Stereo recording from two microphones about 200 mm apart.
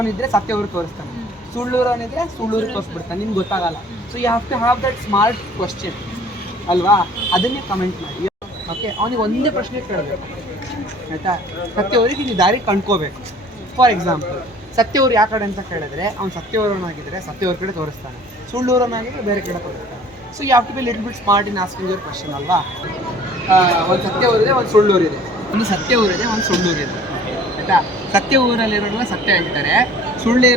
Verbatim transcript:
ಇದ್ರೆ ಸತ್ಯವ್ರಿಗೆ ತೋರಿಸ್ತಾನೆ, ಸುಳ್ಳೂರು ಅನ್ನಿದ್ರೆ ಸುಳ್ಳೂರಿಗೆ ತೋರಿಸ್ಬಿಡ್ತಾನೆ, ನಿಮ್ಗೆ ಗೊತ್ತಾಗಲ್ಲ. So you have to have that smart question ಅಲ್ವಾ, ಅದನ್ನೇ ಕಮೆಂಟ್ ಮಾಡಿ. ಓಕೆ, ಅವನಿಗೆ ಒಂದೇ ಪ್ರಶ್ನೆ ಕೇಳಬೇಕು ಆಯಿತಾ, ಸತ್ಯವ್ರಿಗೆ ನೀವು ದಾರಿ ಕಂಡ್ಕೋಬೇಕು. ಫಾರ್ ಎಕ್ಸಾಂಪಲ್ ಸತ್ಯವ್ರು ಯಾವ ಕಡೆ ಅಂತ ಕೇಳಿದ್ರೆ ಅವ್ನು ಸತ್ಯವ್ರನಾಗಿದ್ದರೆ ಸತ್ಯವ್ರ ಕಡೆ ತೋರಿಸ್ತಾನೆ, ಸುಳ್ಳೂರನಾಗಿದ್ದರೆ ಬೇರೆ ಕಡೆ ತೋರಿಸ್ತಾನೆ. So you have to be little bit smart in asking your question ಅಲ್ವಾ. ಒಂದು ಸತ್ಯವ್ರಿದೆ, ಒಂದು ಸುಳ್ಳೂರಿದೆ, ಒಂದು ಸತ್ಯವ್ರಿದೆ, ಒಂದು ಸುಳ್ಳೂರಿದೆ ಆಯಿತಾ. ಸತ್ಯ ಊರಲ್ಲಿರೋಲ್ಲ ಸತ್ಯ ಹೇಳ್ತಾರೆ, ಸುಳ್ಳು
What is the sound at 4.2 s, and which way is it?
Speech, 15° left (ahead or behind).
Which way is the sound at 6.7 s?
15° left (ahead or behind).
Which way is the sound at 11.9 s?
20° right (ahead or behind).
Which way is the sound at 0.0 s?
15° left (ahead or behind).